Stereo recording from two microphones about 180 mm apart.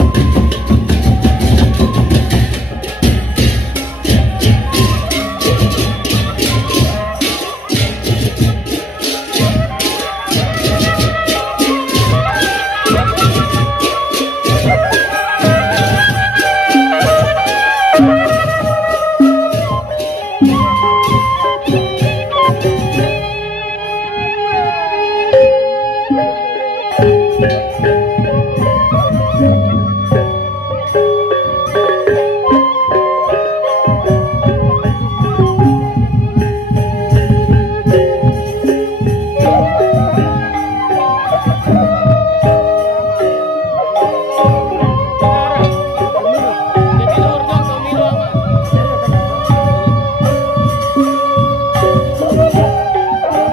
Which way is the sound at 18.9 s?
10° left (ahead or behind).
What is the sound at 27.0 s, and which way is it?
Music, 50° left (ahead or behind).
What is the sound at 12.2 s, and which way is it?
Music, 5° left (ahead or behind).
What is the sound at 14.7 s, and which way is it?
Music, 10° right (ahead or behind).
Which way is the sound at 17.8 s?
5° right (ahead or behind).